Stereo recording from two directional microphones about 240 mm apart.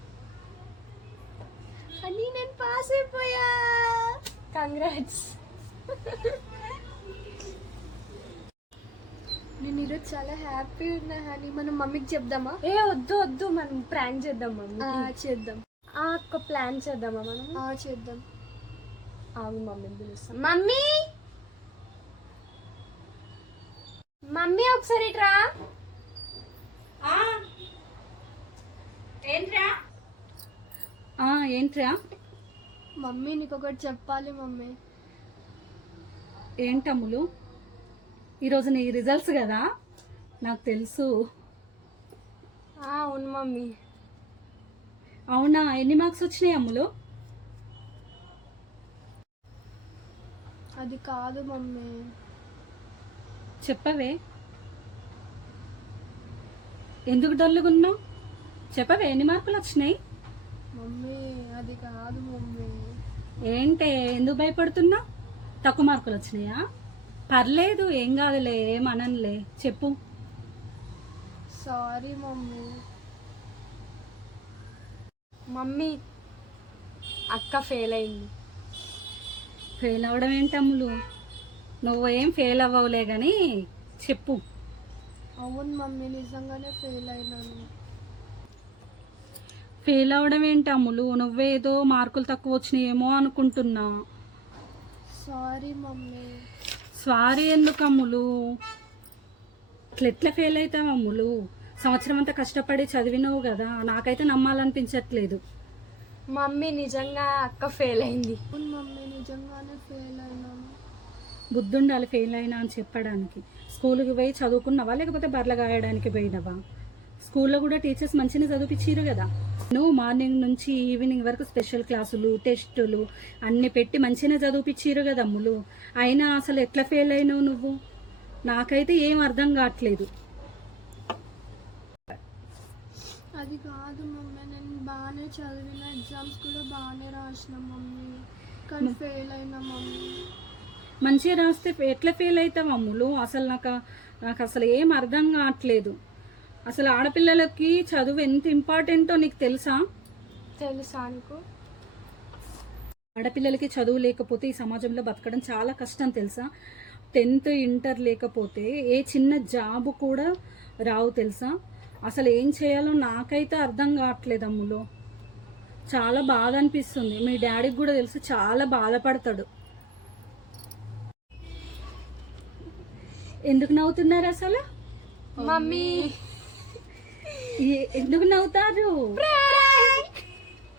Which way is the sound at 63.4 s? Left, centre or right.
Right.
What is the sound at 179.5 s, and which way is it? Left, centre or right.
Child singing, centre.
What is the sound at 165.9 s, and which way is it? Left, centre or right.
A woman's voice, right.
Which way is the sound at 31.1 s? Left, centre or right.
Right.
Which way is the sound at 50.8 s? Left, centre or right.
Centre.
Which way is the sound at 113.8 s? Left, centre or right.
Right.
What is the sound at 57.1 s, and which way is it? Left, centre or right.
A woman's voice, right.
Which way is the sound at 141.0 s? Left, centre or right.
Right.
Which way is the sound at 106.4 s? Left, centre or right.
Centre.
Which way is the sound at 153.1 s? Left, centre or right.
Right.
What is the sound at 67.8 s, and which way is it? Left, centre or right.
A woman's voice, right.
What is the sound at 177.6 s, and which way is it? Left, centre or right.
A woman's voice, right.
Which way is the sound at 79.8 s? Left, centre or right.
Right.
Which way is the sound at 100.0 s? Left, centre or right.
Right.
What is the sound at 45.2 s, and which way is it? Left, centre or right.
A woman's voice, right.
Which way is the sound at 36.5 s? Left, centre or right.
Right.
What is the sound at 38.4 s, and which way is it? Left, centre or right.
A woman's voice, right.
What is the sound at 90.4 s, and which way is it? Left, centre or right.
Speech, right.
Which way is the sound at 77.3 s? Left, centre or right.
Centre.